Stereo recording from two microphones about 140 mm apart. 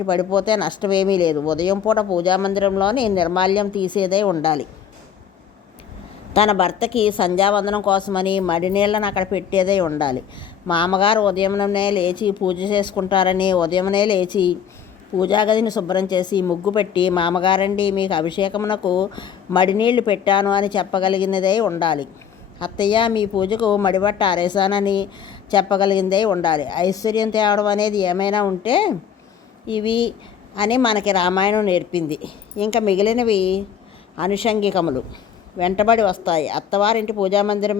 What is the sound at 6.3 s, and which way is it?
Speech, 45° left (ahead or behind).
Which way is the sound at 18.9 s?
35° left (ahead or behind).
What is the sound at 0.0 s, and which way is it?
Speech, 35° left (ahead or behind).